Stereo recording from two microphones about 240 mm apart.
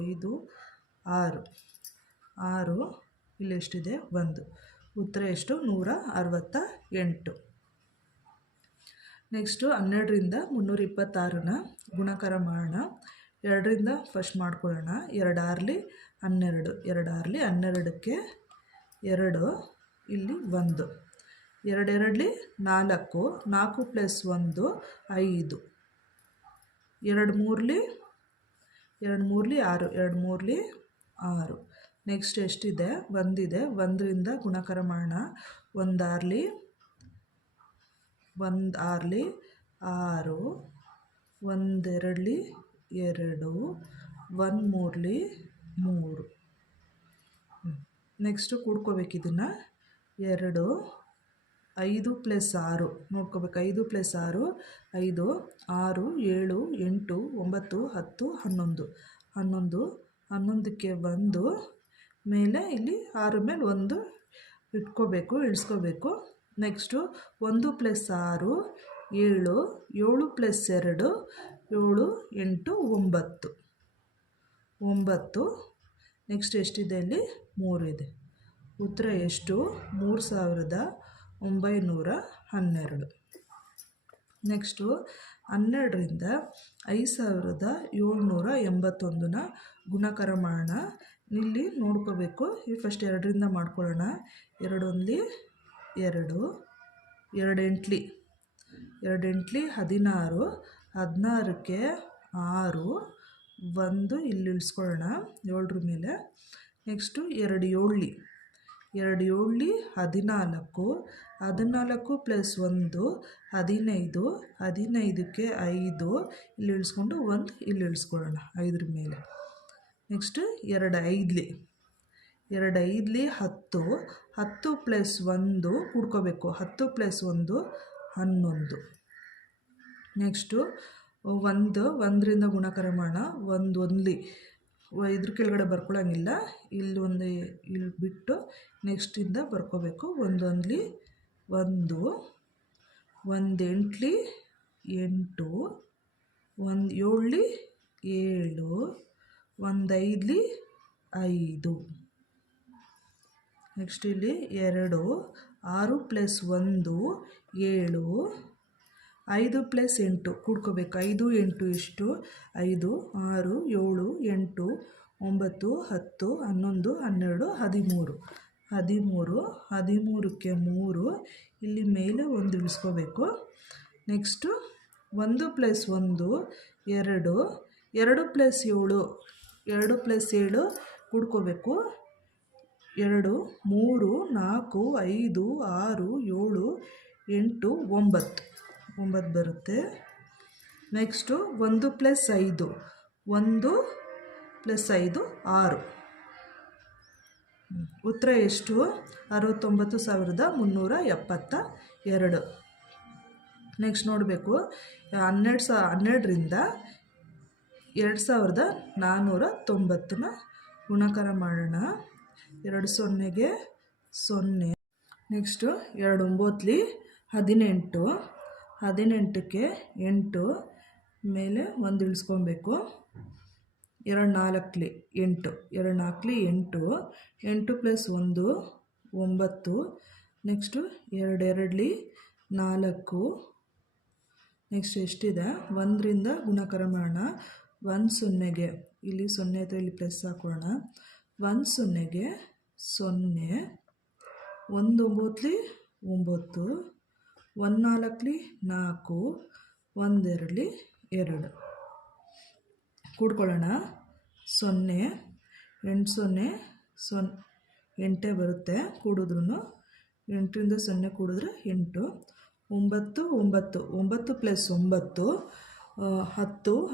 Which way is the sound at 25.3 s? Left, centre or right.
Left.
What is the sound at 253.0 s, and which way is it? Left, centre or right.
Speech, left.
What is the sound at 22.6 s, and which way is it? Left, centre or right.
Speech, left.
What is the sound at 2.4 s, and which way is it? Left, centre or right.
A woman's voice, left.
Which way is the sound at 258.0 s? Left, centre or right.
Left.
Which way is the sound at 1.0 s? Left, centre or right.
Left.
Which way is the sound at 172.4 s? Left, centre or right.
Left.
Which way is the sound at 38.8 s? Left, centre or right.
Left.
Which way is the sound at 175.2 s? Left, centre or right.
Left.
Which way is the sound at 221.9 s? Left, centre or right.
Left.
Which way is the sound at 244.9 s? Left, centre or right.
Left.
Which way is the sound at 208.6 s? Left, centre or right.
Left.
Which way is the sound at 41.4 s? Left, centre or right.
Left.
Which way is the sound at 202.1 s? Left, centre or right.
Left.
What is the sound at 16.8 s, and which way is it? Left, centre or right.
A woman's voice, left.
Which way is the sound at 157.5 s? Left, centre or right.
Left.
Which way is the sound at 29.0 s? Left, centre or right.
Left.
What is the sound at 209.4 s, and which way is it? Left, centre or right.
A woman's voice, left.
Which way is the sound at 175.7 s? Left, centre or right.
Left.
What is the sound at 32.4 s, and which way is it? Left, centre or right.
Speech, left.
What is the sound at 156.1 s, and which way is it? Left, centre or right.
Speech, left.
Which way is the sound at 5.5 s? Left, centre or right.
Left.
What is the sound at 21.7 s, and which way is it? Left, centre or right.
A woman's voice, left.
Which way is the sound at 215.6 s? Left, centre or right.
Left.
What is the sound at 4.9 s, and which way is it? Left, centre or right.
Speech, left.